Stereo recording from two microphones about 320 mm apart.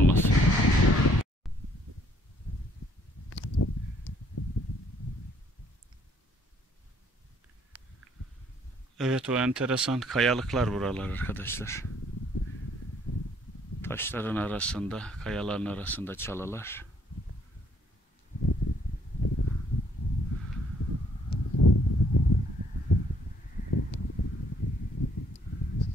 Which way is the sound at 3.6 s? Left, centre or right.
Left.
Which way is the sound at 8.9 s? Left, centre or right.
Centre.